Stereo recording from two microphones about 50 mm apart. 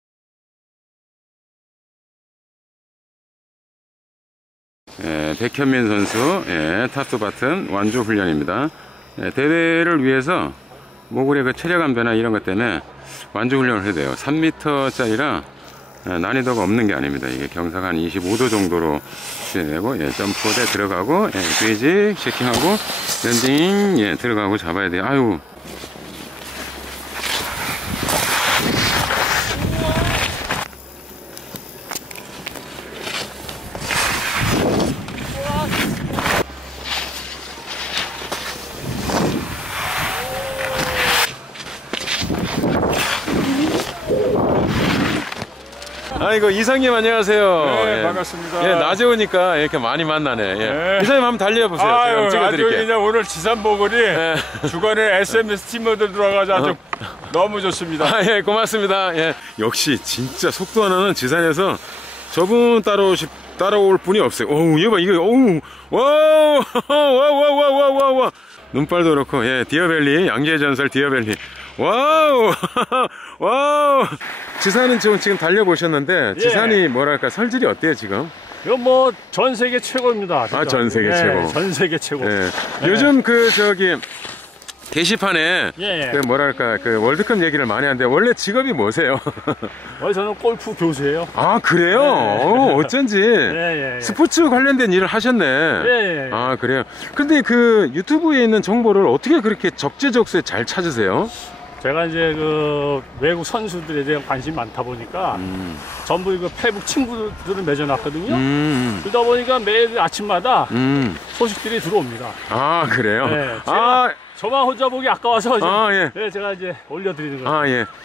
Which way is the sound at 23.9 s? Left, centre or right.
Centre.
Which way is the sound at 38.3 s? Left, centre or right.
Centre.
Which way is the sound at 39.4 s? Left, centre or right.
Centre.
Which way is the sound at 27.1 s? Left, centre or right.
Centre.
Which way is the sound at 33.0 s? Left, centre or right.
Centre.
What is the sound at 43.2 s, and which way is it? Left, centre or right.
Roaring cats, centre.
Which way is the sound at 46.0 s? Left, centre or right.
Centre.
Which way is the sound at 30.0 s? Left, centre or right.
Left.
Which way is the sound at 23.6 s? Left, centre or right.
Centre.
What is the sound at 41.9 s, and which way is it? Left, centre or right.
Walk, centre.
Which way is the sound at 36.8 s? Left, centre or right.
Centre.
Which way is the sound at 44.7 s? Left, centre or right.
Centre.